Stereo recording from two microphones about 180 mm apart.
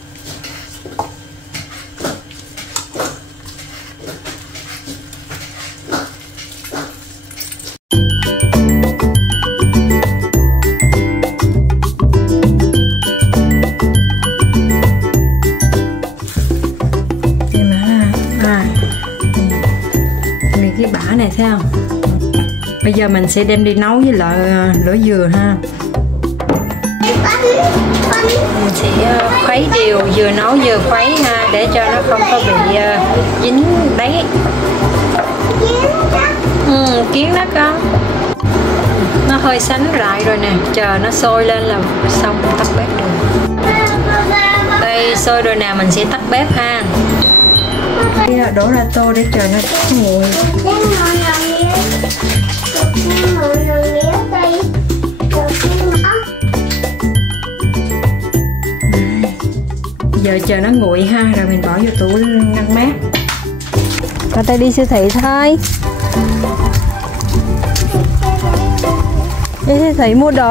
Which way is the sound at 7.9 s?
Centre (ahead or behind).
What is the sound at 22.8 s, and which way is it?
Music, 75° left (ahead or behind).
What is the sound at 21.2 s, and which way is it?
Music, 90° left.